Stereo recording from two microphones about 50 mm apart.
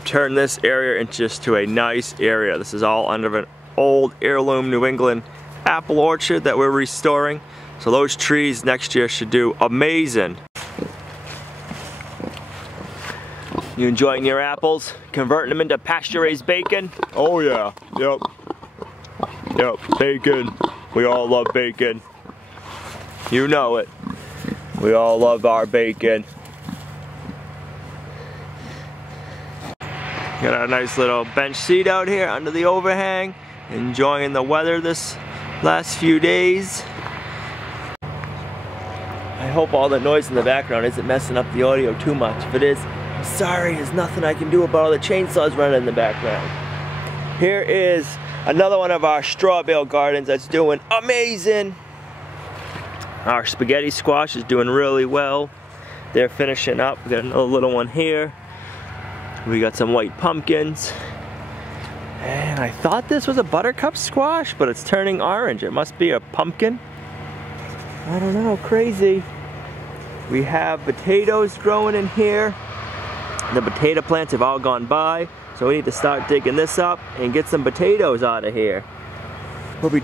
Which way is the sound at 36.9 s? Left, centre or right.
Centre.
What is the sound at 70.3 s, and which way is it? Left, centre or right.
Speech, right.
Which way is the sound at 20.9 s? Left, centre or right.
Left.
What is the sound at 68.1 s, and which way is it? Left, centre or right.
Speech, right.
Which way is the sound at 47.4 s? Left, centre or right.
Right.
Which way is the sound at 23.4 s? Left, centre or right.
Left.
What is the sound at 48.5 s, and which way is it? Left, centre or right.
Speech, right.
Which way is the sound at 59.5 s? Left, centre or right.
Left.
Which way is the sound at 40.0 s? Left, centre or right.
Centre.